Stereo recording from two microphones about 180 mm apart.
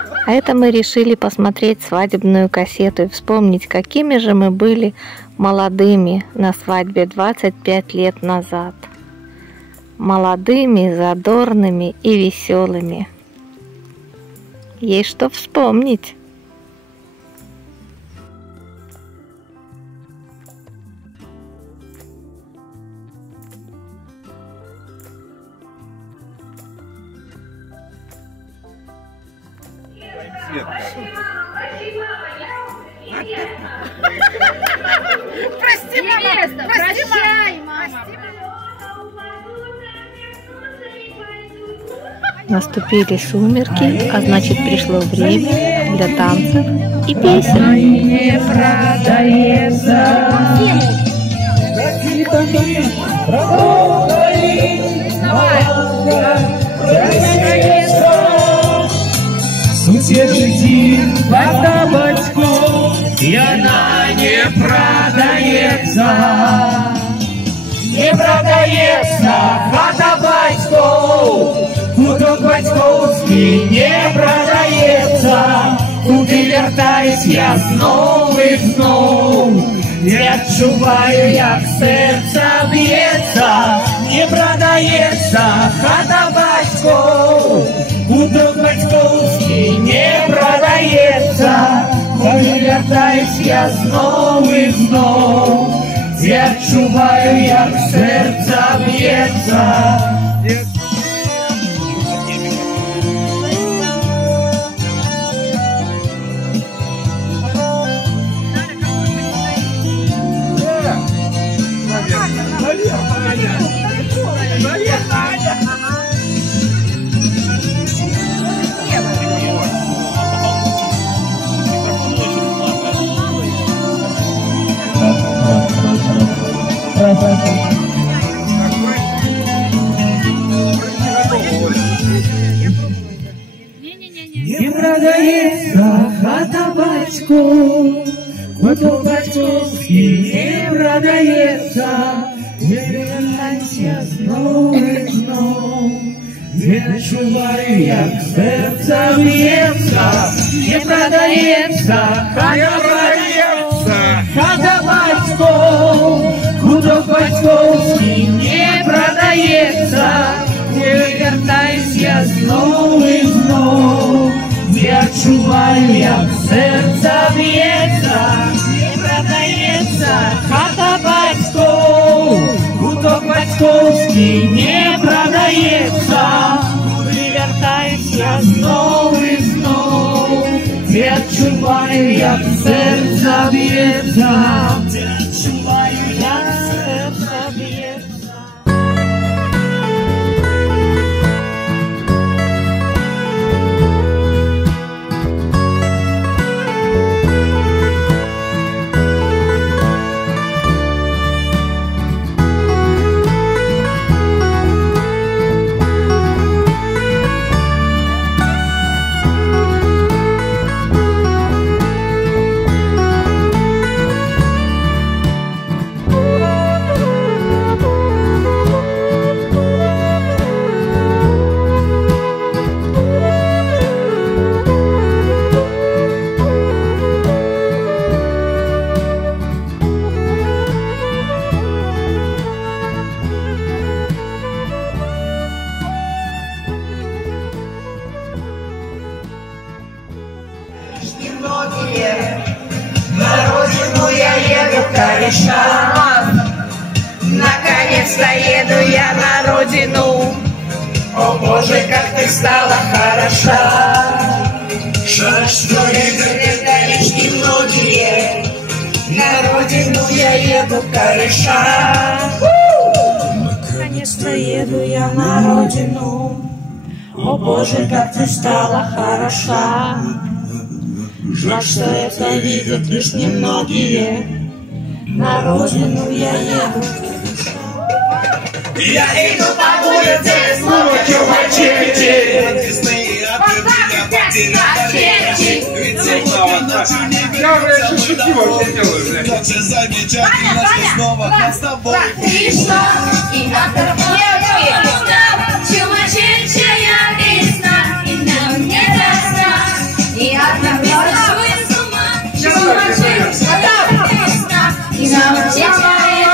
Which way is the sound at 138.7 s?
55° right (ahead or behind).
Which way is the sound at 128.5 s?
25° right (ahead or behind).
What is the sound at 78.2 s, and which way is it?
Music, 55° right (ahead or behind).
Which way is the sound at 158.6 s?
Centre (ahead or behind).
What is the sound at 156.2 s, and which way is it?
Music, 30° right (ahead or behind).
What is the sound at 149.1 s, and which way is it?
Music, 50° right (ahead or behind).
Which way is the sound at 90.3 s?
10° right (ahead or behind).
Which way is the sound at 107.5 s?
20° right (ahead or behind).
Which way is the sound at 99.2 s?
45° right (ahead or behind).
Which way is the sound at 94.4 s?
45° right (ahead or behind).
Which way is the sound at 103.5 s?
Centre (ahead or behind).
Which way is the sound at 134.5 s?
60° right (ahead or behind).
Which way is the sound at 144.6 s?
70° right (ahead or behind).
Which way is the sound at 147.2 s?
60° right (ahead or behind).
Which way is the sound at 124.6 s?
5° right (ahead or behind).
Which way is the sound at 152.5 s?
60° right (ahead or behind).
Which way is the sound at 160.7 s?
55° right (ahead or behind).